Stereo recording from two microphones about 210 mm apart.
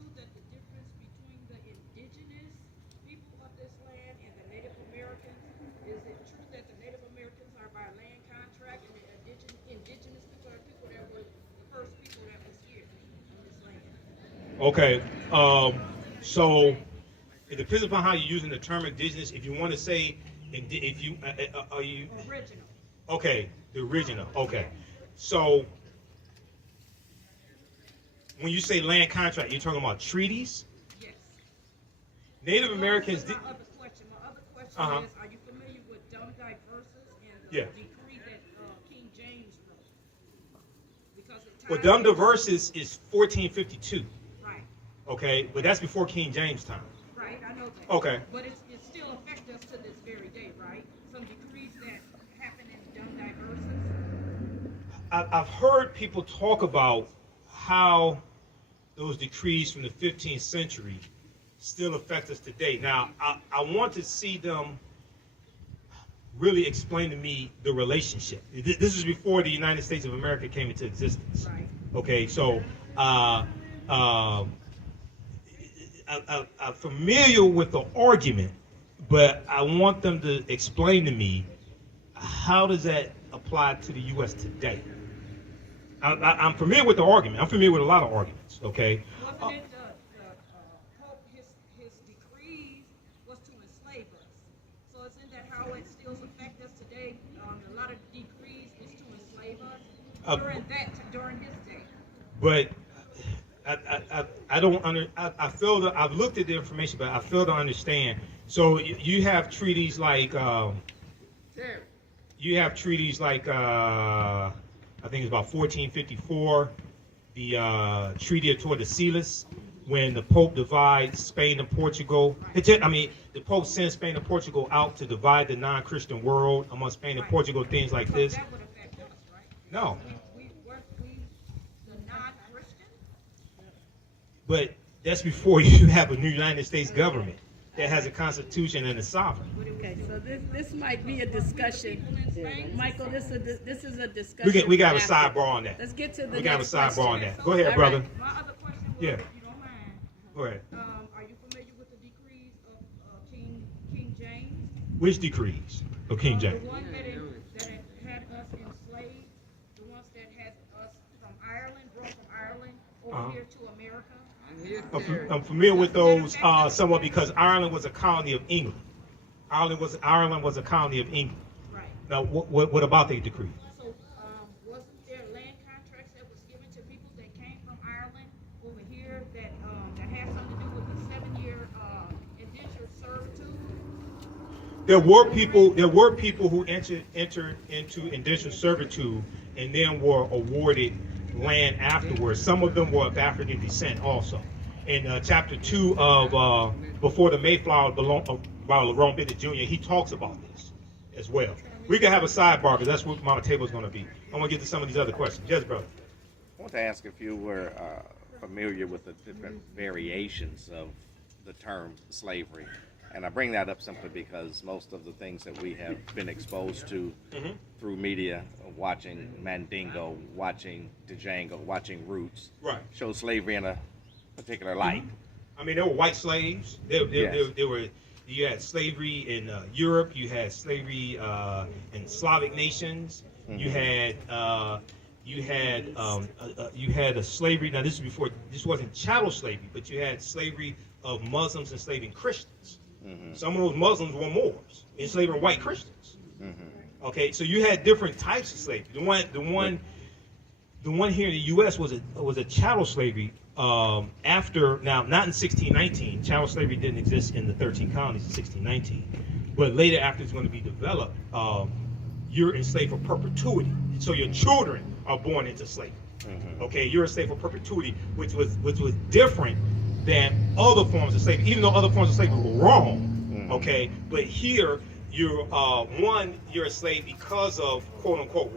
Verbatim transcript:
that the difference between the indigenous people of this land and the Native Americans, is it true that the Native Americans are by land contract and the indigenous, indigenous people are people that were the first people that was here on this land? Okay, um, so it depends upon how you're using the term indigenous. If you want to say, if you, uh, uh, are you? Original. Okay, the original, okay. So, when you say land contract, you're talking about treaties? Yes. Native Americans did. My other question, my other question uh-huh. is, are you familiar with Dum Diversas and the yeah. decree that uh, King James wrote? Because it well, Dum Diversas is fourteen fifty-two. Right. Okay, but that's before King James time. Right, I know that. Okay. But it's, it still affects us to this very day, right? Some decrees that happen in Dum Diversas. I, I've heard people talk about how those decrees from the fifteenth century still affect us today. Now, I, I want to see them really explain to me the relationship. This is before the United States of America came into existence. Right. Okay, so uh, uh, I, I, I'm familiar with the argument, but I want them to explain to me how does that apply to the U S today. I, I, I'm familiar with the argument. I'm familiar with a lot of arguments, okay? Wasn't it the, the uh, Pope, his, his decrees was to enslave us. So isn't that how it still affects us today? Um, a lot of decrees was to enslave us during uh, that, during his day. But I, I, I don't under, I, I feel that I've looked at the information, but I fail to understand. So you have treaties like, um, you have treaties like, uh, I think it's about fourteen fifty-four, the uh, Treaty of Tordesillas, when the Pope divides Spain and Portugal. I mean, the Pope sends Spain and Portugal out to divide the non-Christian world among Spain and Portugal, things like this. That would affect us, right? No. We, we, we're, we, the non-Christian? But that's before you have a new United States government that has a constitution and a sovereign. Okay, so this this might be a discussion, Michael. This is a, this is a discussion. We get we got a sidebar on that. Let's get to the. We got a sidebar on that. Go ahead, All brother. Right. My other question was, yeah. If you don't mind. Go ahead. Um, are you familiar with the decrees of uh, King King James? Which decrees of King James? Uh, the one that, it, that it had us enslaved, the ones that had us from Ireland, brought from Ireland over uh-huh. here to America. I'm, I'm familiar with those uh, somewhat because Ireland was a colony of England. Ireland was Ireland was a colony of England. Right. Now, what what, what about the decree? So, um, wasn't there land contracts that was given to people that came from Ireland over here that um, that had something to do with the seven-year uh, indentured servitude? There were people. There were people who entered entered into indentured servitude and then were awarded land afterwards. Some of them were of African descent also. In uh, chapter two of uh, Before the Mayflower belong, uh, by Lerone Bennett Junior, he talks about this as well. We can have a sidebar because that's what my table is going to be. I want to get to some of these other questions. Yes, brother. I want to ask if you were uh, familiar with the different variations of the term slavery. And I bring that up simply because most of the things that we have been exposed to mm-hmm. through media, watching Mandingo, watching Django, watching Roots, right. show slavery in a particular light. Mm-hmm. I mean, there were white slaves. There, there, yes. there, there were. You had slavery in uh, Europe. You had slavery uh, in Slavic nations. Mm-hmm. You had uh, you had um, uh, you had a slavery. Now, this is before. This wasn't chattel slavery, but you had slavery of Muslims enslaving Christians. Mm-hmm. Some of those Muslims were Moors, enslaving white Christians. Mm-hmm. Okay, so you had different types of slavery. The one, the one, the one here in the U S was a was a chattel slavery. Um, after now, not in sixteen nineteen. Chattel slavery didn't exist in the thirteen colonies in sixteen nineteen, but later, after it's going to be developed, um, you're enslaved for perpetuity. So your children are born into slavery. Mm-hmm. Okay, you're enslaved for perpetuity, which was which was different than other forms of slavery, even though other forms of slavery were wrong, mm-hmm. okay? But here, you're, uh, one, you're a slave because of, quote-unquote,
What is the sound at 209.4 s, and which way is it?
Speech, centre (ahead or behind).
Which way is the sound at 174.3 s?
55° right (ahead or behind).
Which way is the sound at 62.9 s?
30° right (ahead or behind).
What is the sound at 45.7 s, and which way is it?
Speech, 25° right (ahead or behind).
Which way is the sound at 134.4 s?
25° right (ahead or behind).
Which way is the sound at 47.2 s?
55° right (ahead or behind).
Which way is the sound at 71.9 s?
30° right (ahead or behind).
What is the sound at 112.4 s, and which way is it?
A man's voice, 30° right (ahead or behind).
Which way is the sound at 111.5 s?
60° right (ahead or behind).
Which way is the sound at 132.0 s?
55° right (ahead or behind).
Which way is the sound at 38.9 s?
55° right (ahead or behind).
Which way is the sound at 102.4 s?
30° right (ahead or behind).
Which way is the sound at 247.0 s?
30° right (ahead or behind).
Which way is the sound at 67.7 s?
30° right (ahead or behind).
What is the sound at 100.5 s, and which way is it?
Speech, 55° right (ahead or behind).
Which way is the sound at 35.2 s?
55° right (ahead or behind).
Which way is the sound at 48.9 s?
55° right (ahead or behind).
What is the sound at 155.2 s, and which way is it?
Speech, 30° right (ahead or behind).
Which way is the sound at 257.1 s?
25° right (ahead or behind).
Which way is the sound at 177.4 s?
55° right (ahead or behind).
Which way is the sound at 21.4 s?
30° right (ahead or behind).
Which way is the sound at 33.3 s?
55° right (ahead or behind).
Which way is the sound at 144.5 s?
25° right (ahead or behind).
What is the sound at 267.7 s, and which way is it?
A man's voice, 25° right (ahead or behind).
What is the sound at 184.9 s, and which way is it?
Speech, 25° right (ahead or behind).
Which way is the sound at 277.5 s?
25° right (ahead or behind).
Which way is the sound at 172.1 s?
30° right (ahead or behind).